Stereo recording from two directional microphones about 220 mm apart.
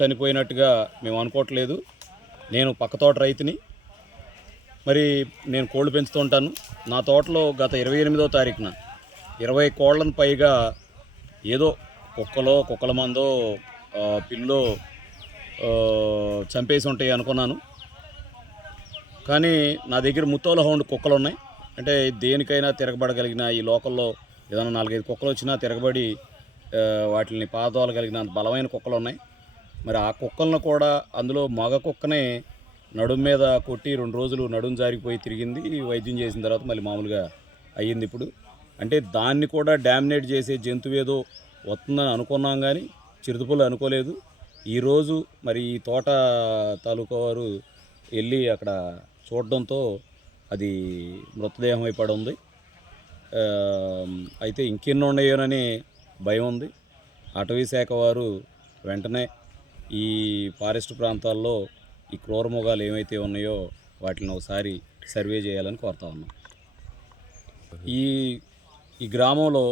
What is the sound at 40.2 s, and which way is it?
Speech, 30° right (ahead or behind).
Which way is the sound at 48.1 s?
5° right (ahead or behind).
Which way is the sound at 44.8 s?
30° right (ahead or behind).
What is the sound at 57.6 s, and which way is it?
Speech, 30° right (ahead or behind).